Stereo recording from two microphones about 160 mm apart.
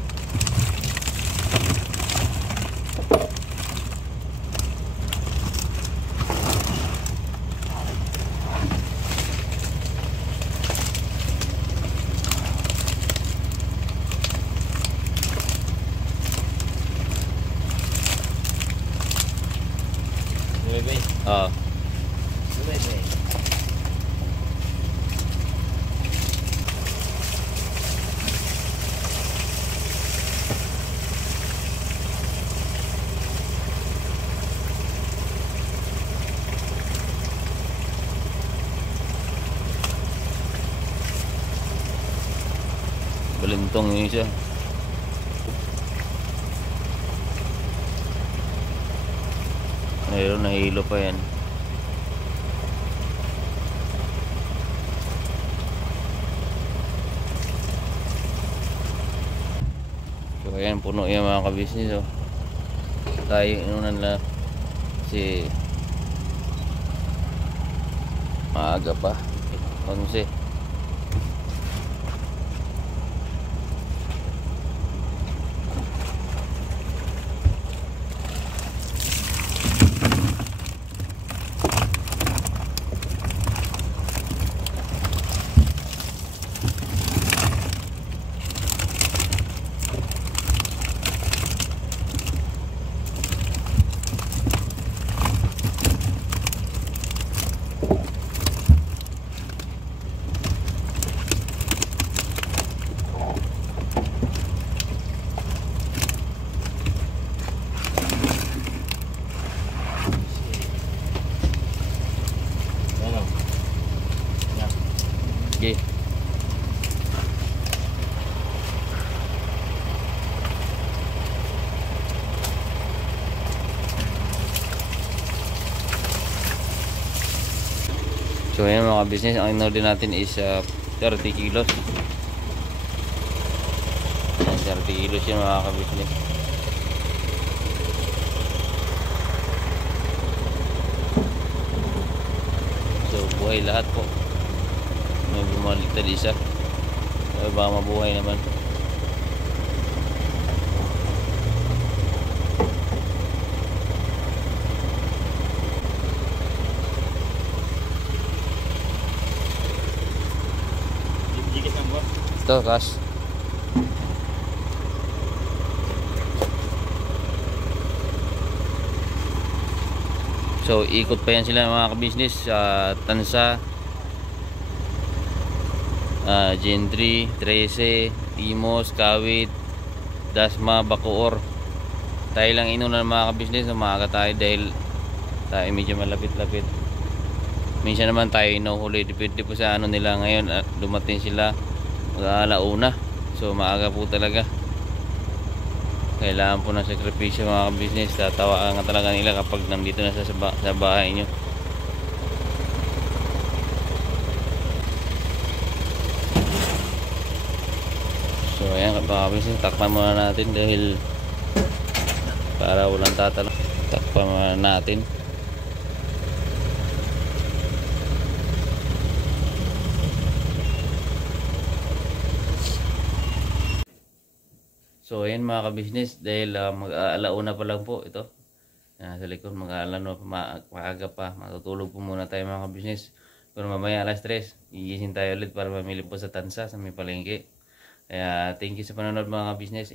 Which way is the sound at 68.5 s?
5° left (ahead or behind).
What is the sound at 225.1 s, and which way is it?
Speech, 5° right (ahead or behind).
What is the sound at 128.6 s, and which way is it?
Speech, 15° right (ahead or behind).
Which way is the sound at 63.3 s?
10° left (ahead or behind).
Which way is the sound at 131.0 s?
10° right (ahead or behind).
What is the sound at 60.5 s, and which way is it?
Speech, 5° right (ahead or behind).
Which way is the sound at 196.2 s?
5° left (ahead or behind).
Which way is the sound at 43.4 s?
Centre (ahead or behind).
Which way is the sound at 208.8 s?
20° right (ahead or behind).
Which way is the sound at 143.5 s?
5° left (ahead or behind).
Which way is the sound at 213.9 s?
55° right (ahead or behind).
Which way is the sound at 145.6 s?
Centre (ahead or behind).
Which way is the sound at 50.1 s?
5° right (ahead or behind).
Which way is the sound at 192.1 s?
10° right (ahead or behind).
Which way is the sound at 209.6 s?
25° right (ahead or behind).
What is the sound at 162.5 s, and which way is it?
Speech, 20° right (ahead or behind).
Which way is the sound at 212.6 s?
40° right (ahead or behind).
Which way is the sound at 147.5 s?
15° left (ahead or behind).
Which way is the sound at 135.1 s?
5° right (ahead or behind).